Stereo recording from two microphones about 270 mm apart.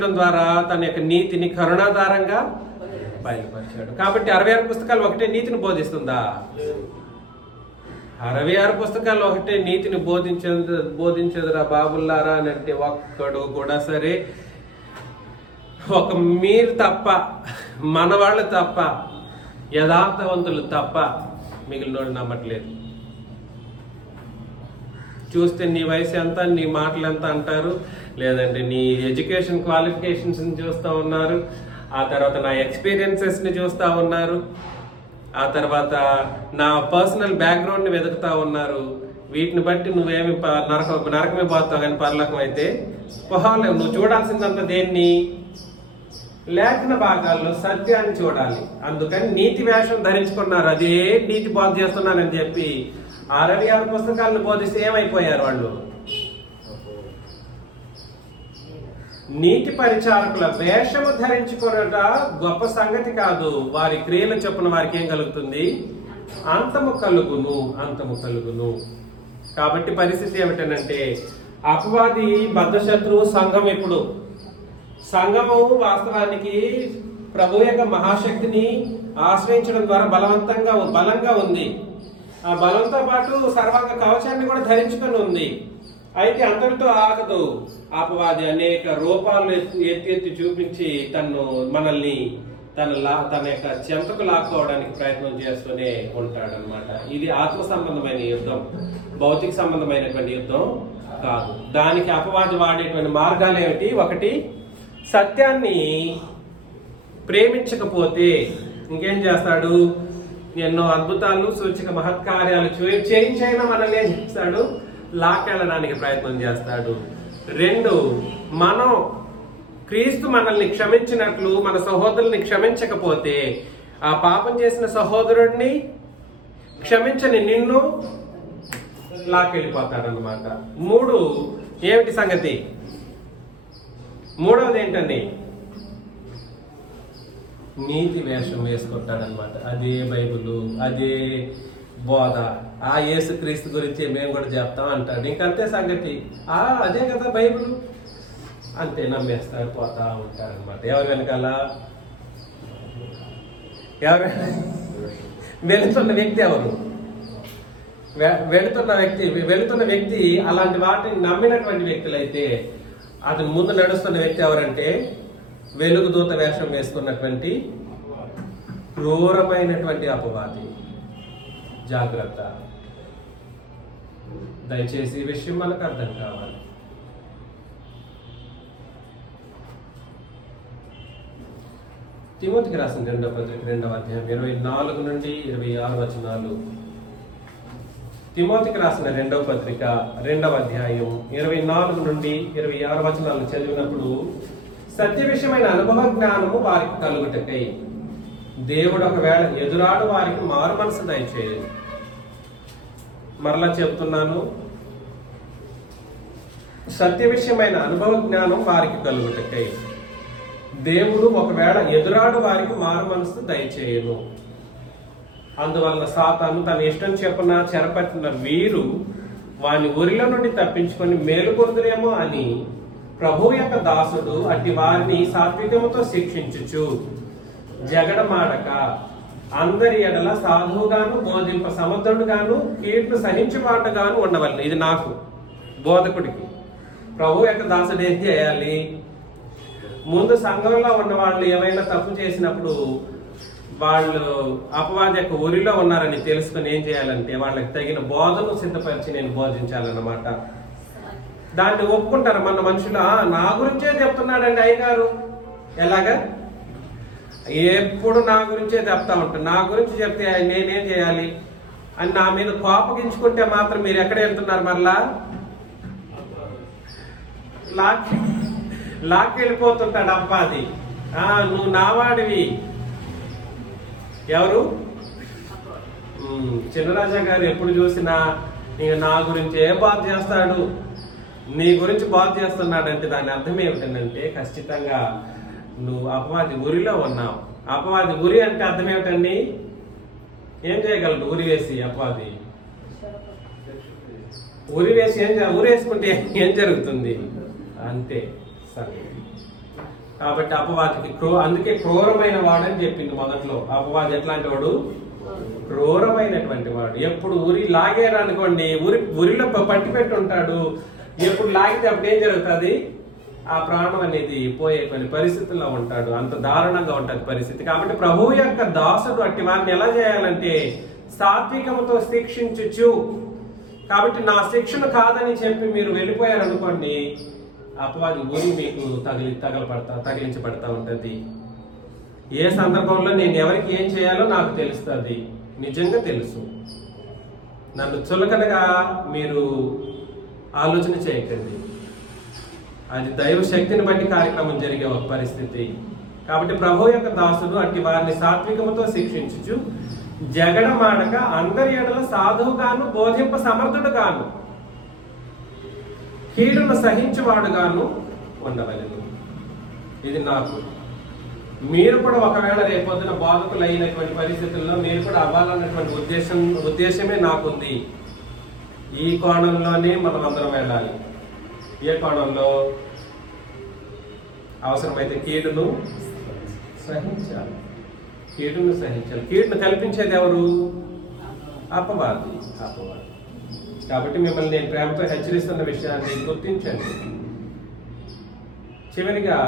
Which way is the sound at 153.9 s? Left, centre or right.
Centre.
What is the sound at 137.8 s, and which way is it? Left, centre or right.
A man's voice, centre.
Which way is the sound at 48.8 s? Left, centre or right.
Centre.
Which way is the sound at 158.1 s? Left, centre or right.
Centre.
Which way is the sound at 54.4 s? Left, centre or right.
Centre.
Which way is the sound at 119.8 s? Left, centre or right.
Centre.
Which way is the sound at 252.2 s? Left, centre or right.
Centre.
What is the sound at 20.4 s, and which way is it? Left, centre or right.
Speech, centre.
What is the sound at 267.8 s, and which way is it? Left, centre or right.
A man's voice, centre.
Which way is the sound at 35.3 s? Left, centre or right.
Centre.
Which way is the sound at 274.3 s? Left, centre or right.
Centre.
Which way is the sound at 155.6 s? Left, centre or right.
Centre.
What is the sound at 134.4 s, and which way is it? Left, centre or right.
A man's voice, centre.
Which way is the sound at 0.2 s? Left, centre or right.
Centre.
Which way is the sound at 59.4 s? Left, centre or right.
Centre.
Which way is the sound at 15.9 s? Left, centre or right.
Centre.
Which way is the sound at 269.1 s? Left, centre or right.
Centre.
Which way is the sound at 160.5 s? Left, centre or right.
Centre.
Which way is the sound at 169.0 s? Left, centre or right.
Centre.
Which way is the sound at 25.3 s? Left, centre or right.
Centre.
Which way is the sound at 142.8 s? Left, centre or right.
Centre.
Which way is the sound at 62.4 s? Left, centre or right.
Centre.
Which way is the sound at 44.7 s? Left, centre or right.
Centre.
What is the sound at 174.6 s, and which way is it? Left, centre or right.
A man's voice, centre.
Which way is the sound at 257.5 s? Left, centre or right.
Centre.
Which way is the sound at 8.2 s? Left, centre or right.
Centre.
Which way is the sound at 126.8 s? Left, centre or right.
Centre.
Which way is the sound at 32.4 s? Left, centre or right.
Centre.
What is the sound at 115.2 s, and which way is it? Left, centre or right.
A man's voice, centre.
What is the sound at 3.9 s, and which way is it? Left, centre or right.
Speech, centre.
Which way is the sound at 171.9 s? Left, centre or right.
Centre.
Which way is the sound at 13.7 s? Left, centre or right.
Centre.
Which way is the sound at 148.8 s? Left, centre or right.
Centre.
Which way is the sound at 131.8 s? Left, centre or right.
Centre.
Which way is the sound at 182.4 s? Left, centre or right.
Centre.